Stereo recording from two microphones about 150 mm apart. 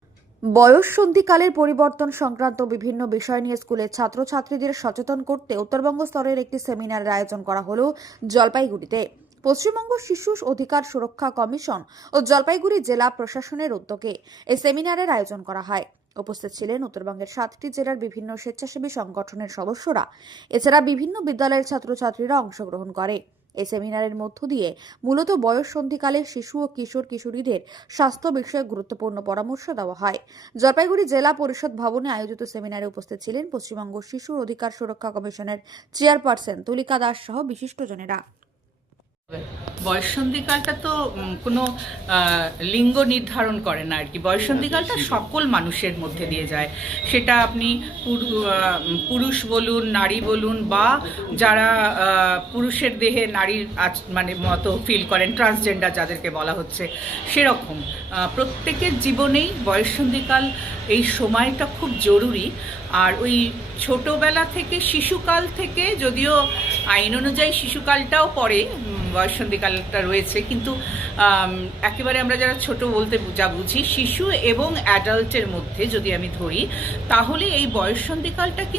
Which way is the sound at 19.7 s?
25° right (ahead or behind).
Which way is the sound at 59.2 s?
Centre (ahead or behind).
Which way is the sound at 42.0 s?
5° left (ahead or behind).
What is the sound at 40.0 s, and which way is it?
Speech, 10° left (ahead or behind).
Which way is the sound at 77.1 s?
10° left (ahead or behind).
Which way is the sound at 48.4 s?
5° right (ahead or behind).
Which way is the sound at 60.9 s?
10° left (ahead or behind).